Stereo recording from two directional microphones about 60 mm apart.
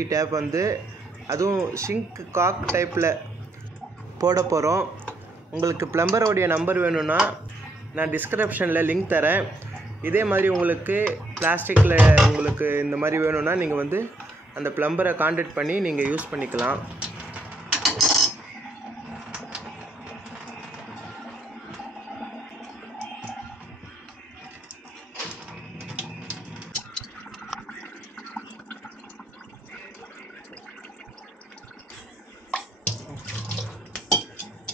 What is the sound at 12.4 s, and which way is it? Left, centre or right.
Speech, right.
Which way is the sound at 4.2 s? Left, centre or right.
Right.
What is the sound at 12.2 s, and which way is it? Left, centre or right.
Speech, centre.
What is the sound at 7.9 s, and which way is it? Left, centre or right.
Speech, right.